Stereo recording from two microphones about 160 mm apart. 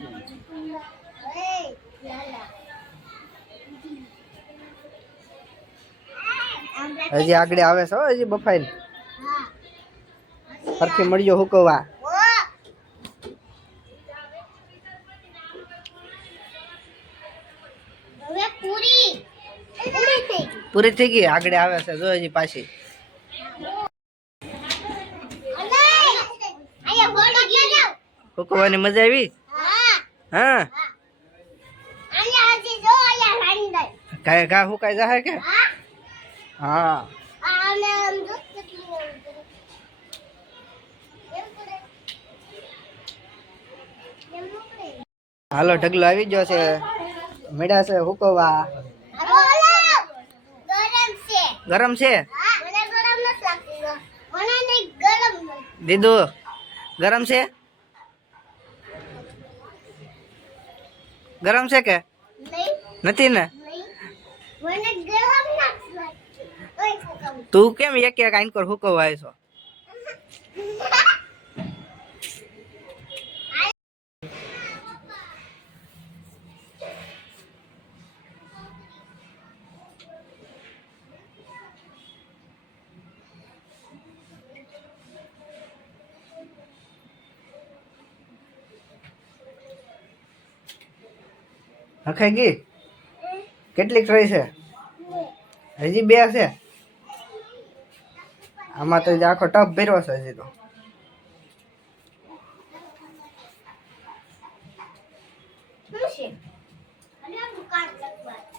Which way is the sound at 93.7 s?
15° left (ahead or behind).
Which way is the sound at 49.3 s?
15° right (ahead or behind).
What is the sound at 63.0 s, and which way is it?
Speech, 10° right (ahead or behind).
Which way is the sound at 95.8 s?
10° left (ahead or behind).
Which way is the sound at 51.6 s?
5° right (ahead or behind).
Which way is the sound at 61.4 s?
Centre (ahead or behind).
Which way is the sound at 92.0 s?
10° left (ahead or behind).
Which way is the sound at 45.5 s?
5° right (ahead or behind).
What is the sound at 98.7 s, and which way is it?
Speech, 10° left (ahead or behind).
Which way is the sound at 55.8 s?
5° right (ahead or behind).